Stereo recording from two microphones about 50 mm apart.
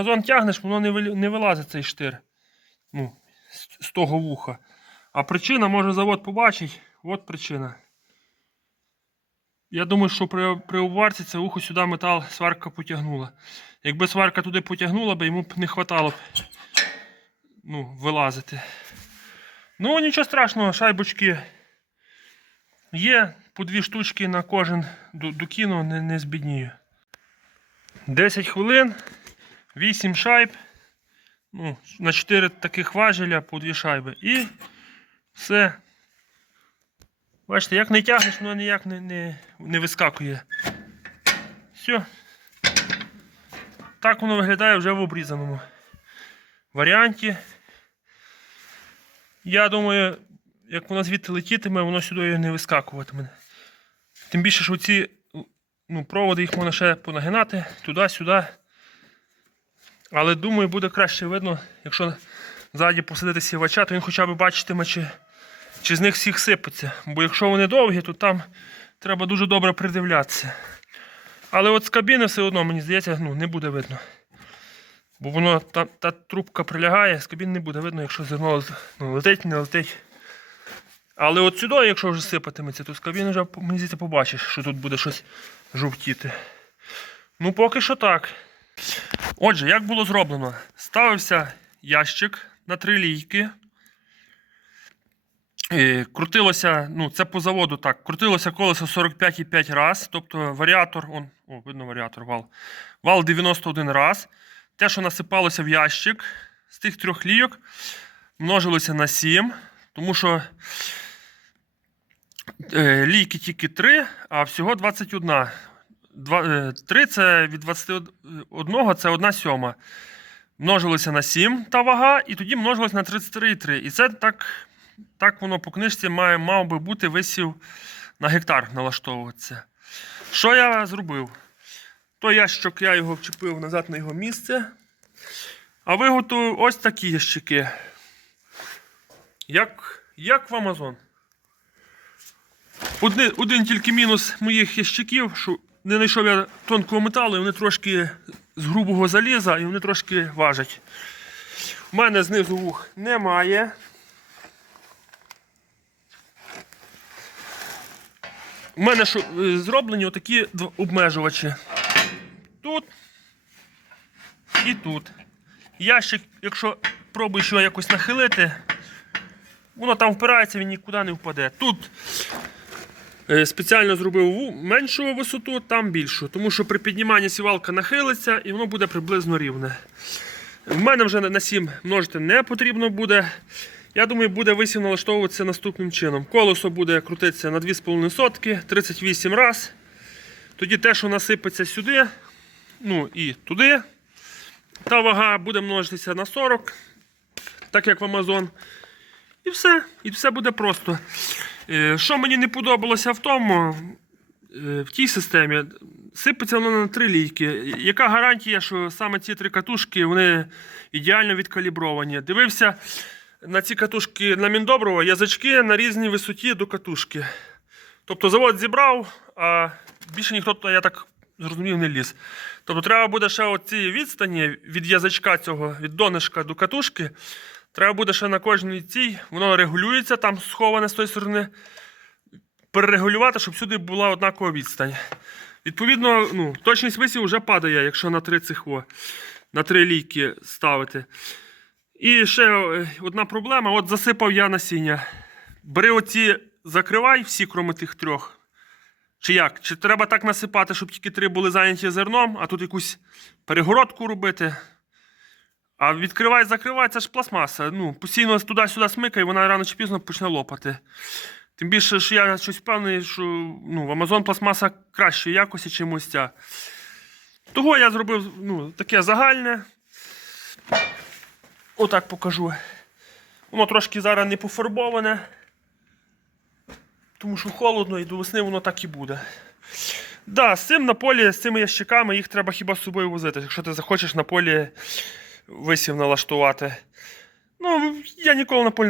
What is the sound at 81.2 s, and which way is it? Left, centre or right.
Speech, centre.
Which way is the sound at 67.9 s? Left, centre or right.
Centre.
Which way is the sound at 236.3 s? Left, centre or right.
Left.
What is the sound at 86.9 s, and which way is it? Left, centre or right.
Gasp, centre.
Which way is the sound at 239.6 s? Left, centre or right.
Left.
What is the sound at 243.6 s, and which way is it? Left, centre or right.
Speech, left.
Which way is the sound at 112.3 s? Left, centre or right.
Left.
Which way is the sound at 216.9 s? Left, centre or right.
Centre.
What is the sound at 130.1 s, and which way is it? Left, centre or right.
Speech, centre.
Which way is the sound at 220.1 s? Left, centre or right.
Left.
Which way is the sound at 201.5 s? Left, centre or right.
Centre.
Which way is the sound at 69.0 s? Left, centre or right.
Centre.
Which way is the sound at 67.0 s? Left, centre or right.
Left.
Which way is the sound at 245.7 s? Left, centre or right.
Centre.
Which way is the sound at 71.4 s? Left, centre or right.
Centre.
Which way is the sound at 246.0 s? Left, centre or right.
Centre.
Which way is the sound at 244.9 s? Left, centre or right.
Left.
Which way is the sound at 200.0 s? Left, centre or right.
Left.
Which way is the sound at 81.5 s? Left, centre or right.
Centre.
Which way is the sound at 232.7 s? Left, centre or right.
Left.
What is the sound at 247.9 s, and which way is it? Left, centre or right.
Speech, left.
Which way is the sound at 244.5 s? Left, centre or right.
Centre.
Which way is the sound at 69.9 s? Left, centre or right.
Left.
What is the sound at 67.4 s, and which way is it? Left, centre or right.
Speech, centre.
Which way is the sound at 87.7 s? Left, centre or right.
Centre.